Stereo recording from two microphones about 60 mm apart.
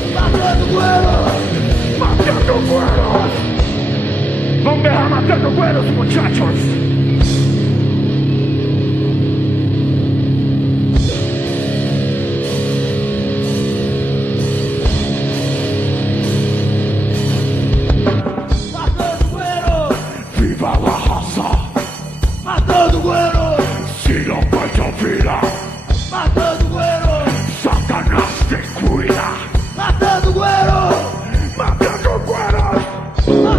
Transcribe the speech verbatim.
Vamos berrar matando cueros, muchachos. Viva la raza, matando güero. Si no puedo vida, matando güero. Satanás te cuida, matando güero, matando güeros.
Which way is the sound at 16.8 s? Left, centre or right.
Left.